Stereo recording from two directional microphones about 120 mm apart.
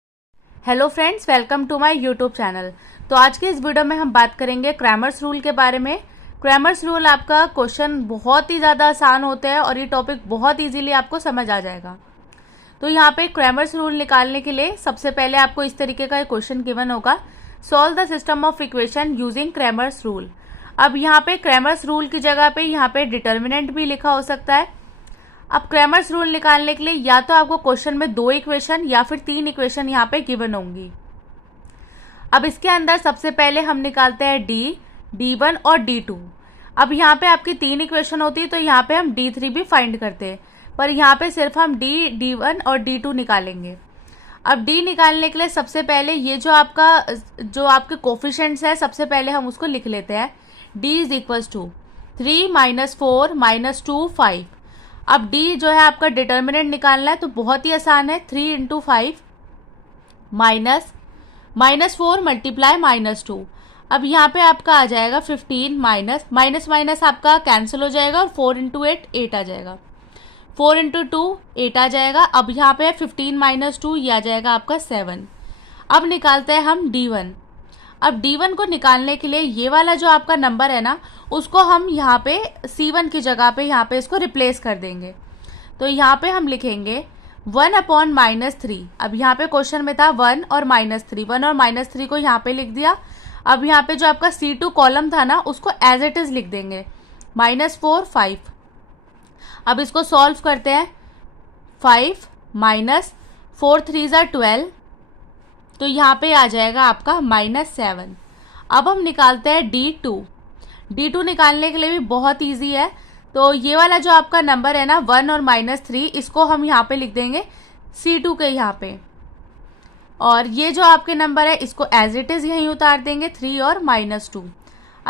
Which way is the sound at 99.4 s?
30° left (ahead or behind).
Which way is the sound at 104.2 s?
35° left (ahead or behind).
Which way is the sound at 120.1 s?
30° left (ahead or behind).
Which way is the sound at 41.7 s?
20° left (ahead or behind).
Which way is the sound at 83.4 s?
30° left (ahead or behind).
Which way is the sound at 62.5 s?
40° left (ahead or behind).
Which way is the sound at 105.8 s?
40° left (ahead or behind).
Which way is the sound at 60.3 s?
30° left (ahead or behind).